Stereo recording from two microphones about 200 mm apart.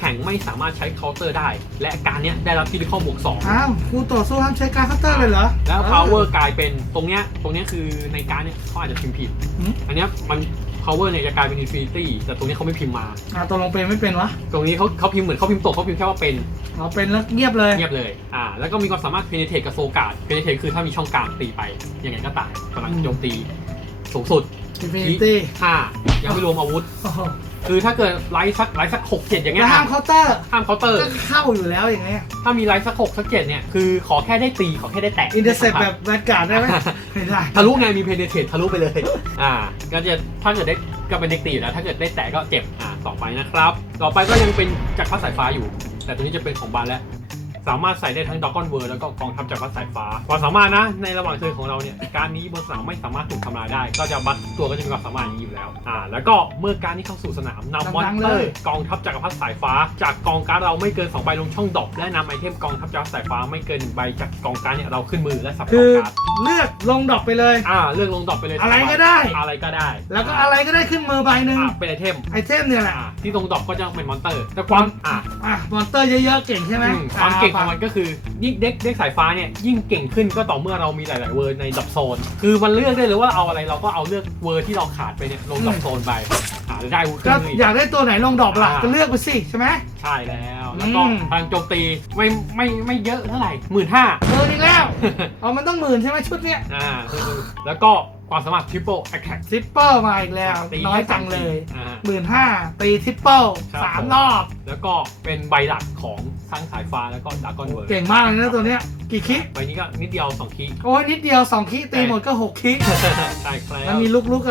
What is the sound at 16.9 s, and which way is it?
Speech, 15° left (ahead or behind).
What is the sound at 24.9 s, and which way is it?
Speech, 15° left (ahead or behind).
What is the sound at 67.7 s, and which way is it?
Speech, 15° right (ahead or behind).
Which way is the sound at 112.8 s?
Centre (ahead or behind).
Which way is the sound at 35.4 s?
15° left (ahead or behind).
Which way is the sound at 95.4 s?
20° left (ahead or behind).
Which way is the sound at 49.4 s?
Centre (ahead or behind).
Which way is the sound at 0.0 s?
10° right (ahead or behind).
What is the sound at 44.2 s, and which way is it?
Speech, centre (ahead or behind).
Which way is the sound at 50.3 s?
10° right (ahead or behind).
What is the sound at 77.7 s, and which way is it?
Speech, 10° right (ahead or behind).